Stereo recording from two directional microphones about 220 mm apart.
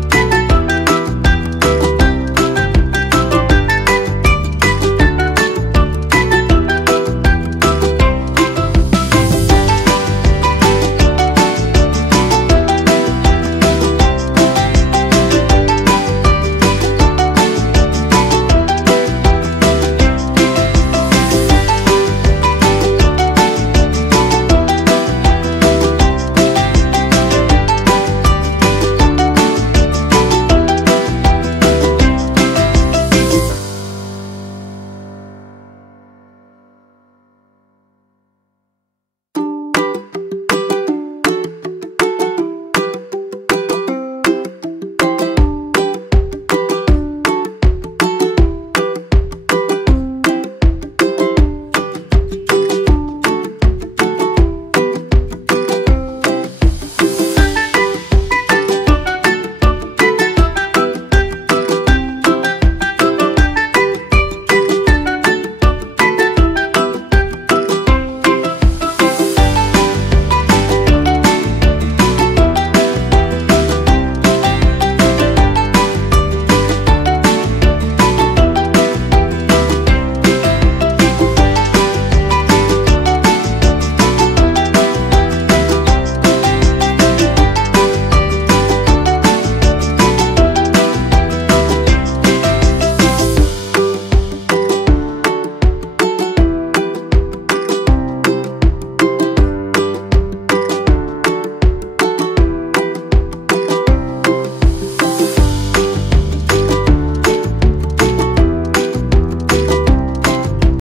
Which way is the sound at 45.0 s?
Centre (ahead or behind).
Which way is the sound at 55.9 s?
Centre (ahead or behind).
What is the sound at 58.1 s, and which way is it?
Music, centre (ahead or behind).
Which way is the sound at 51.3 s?
Centre (ahead or behind).